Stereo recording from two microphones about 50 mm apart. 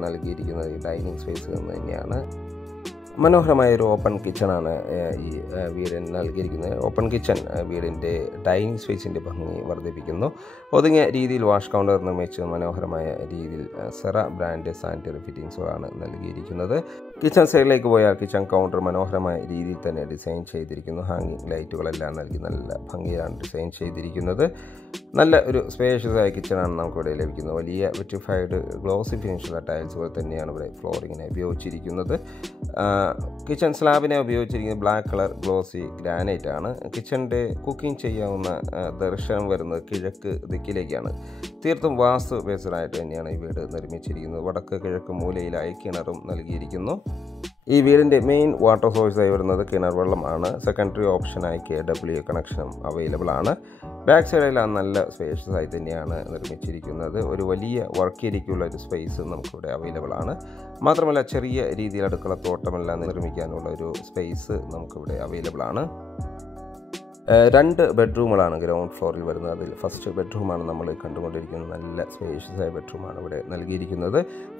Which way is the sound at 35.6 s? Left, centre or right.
Centre.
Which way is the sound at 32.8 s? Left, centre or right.
Left.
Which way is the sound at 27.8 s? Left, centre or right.
Centre.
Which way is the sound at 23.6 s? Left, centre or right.
Left.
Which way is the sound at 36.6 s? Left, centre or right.
Centre.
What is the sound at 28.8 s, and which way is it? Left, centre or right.
Speech, left.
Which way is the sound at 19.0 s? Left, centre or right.
Left.